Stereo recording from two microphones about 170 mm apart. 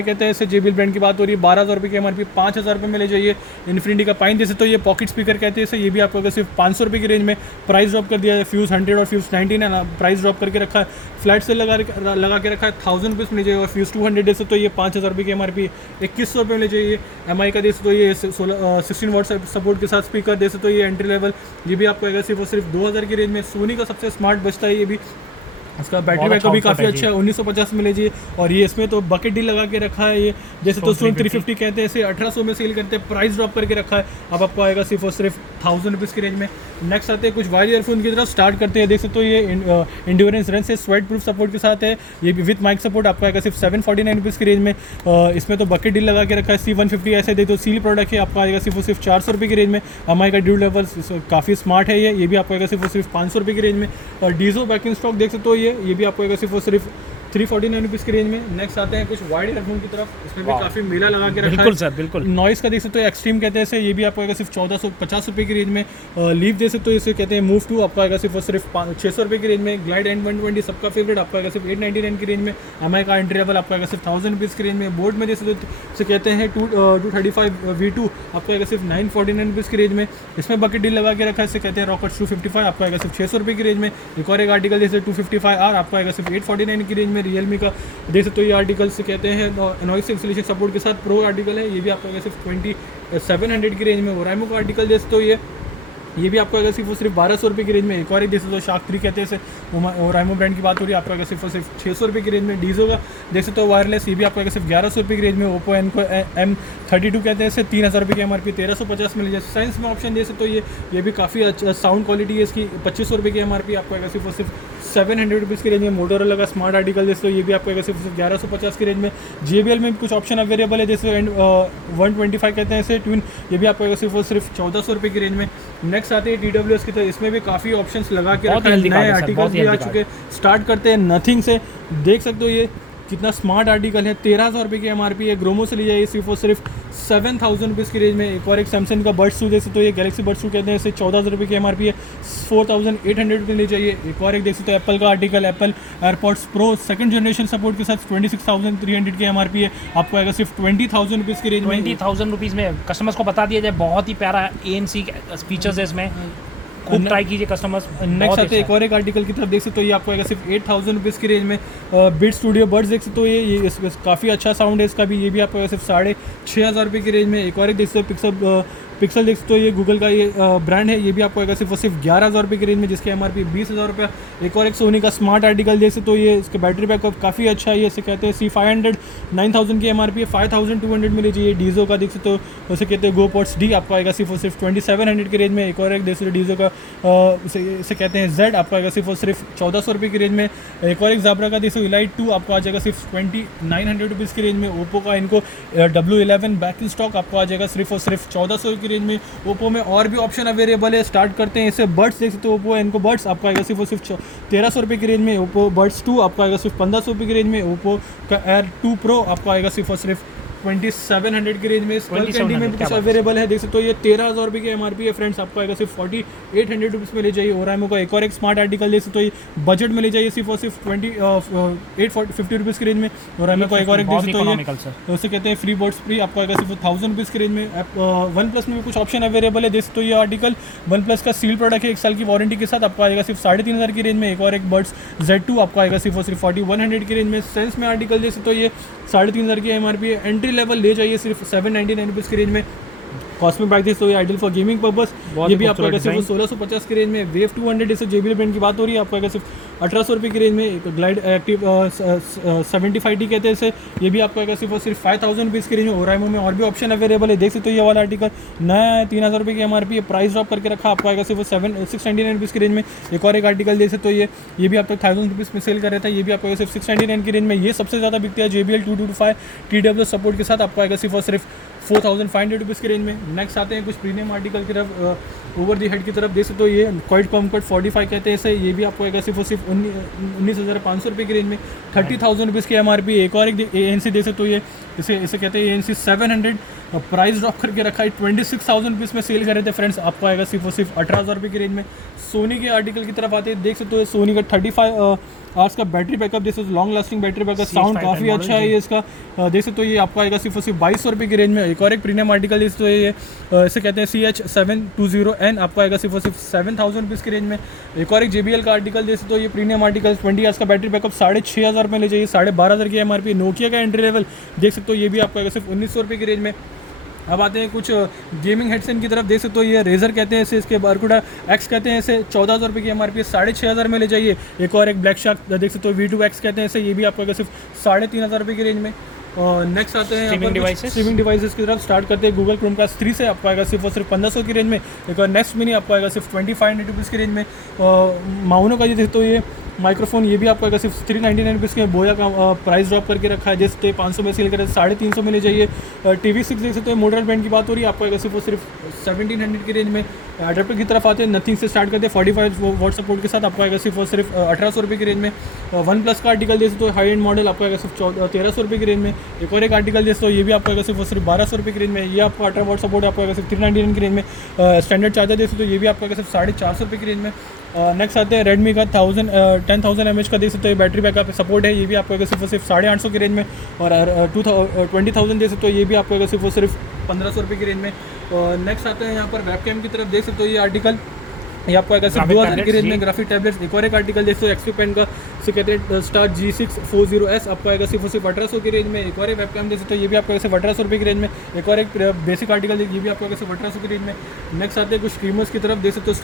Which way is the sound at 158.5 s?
60° left (ahead or behind).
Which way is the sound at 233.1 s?
50° left (ahead or behind).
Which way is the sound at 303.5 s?
65° left (ahead or behind).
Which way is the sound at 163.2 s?
50° left (ahead or behind).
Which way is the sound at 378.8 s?
75° left (ahead or behind).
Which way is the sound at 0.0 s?
60° left (ahead or behind).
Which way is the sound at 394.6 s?
60° left (ahead or behind).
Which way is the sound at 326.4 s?
60° left (ahead or behind).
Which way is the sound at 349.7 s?
60° left (ahead or behind).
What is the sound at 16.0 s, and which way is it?
Speech, 60° left (ahead or behind).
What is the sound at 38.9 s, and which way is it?
Speech, 40° left (ahead or behind).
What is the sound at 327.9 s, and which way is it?
Speech, 65° left (ahead or behind).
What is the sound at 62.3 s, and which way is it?
Speech, 55° left (ahead or behind).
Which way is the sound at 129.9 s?
70° left (ahead or behind).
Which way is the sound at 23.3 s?
70° left (ahead or behind).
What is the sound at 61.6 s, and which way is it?
Speech, centre (ahead or behind).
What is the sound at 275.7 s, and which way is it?
Speech, 70° left (ahead or behind).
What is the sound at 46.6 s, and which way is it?
Speech, 45° left (ahead or behind).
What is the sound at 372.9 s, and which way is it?
Speech, 50° left (ahead or behind).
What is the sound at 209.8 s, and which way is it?
A man's voice, 55° left (ahead or behind).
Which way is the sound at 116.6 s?
55° left (ahead or behind).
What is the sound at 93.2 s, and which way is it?
Speech, 60° left (ahead or behind).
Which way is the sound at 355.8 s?
60° left (ahead or behind).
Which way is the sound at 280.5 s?
60° left (ahead or behind).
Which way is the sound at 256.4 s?
55° left (ahead or behind).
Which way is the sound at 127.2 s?
80° left.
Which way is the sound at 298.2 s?
45° left (ahead or behind).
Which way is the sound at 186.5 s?
45° left (ahead or behind).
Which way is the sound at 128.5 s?
10° right (ahead or behind).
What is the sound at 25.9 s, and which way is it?
Speech, 60° left (ahead or behind).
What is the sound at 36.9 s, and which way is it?
Speech, 60° left (ahead or behind).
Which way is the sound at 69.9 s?
75° left (ahead or behind).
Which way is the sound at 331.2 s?
60° left (ahead or behind).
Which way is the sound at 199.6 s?
55° left (ahead or behind).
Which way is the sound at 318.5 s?
80° left.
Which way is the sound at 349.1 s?
65° left (ahead or behind).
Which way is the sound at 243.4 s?
45° left (ahead or behind).